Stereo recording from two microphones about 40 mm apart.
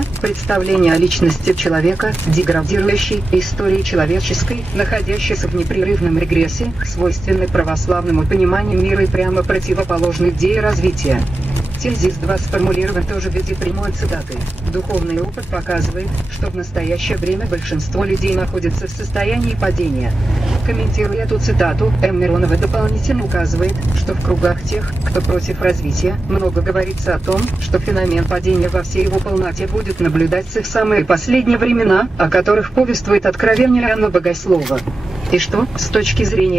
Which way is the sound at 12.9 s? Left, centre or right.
Centre.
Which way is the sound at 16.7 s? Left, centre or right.
Centre.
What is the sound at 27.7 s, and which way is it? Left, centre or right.
Speech, centre.